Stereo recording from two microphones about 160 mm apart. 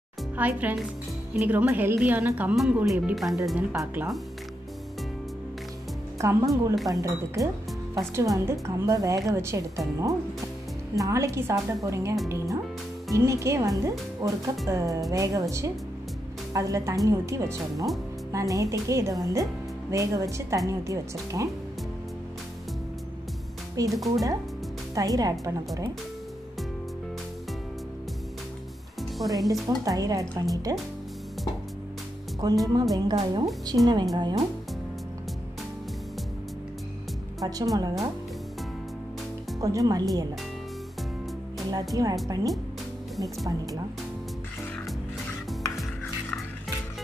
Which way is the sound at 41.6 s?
25° right (ahead or behind).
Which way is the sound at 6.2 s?
20° right (ahead or behind).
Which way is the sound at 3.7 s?
15° right (ahead or behind).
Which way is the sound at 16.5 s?
20° right (ahead or behind).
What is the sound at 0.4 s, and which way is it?
A woman's voice, 10° right (ahead or behind).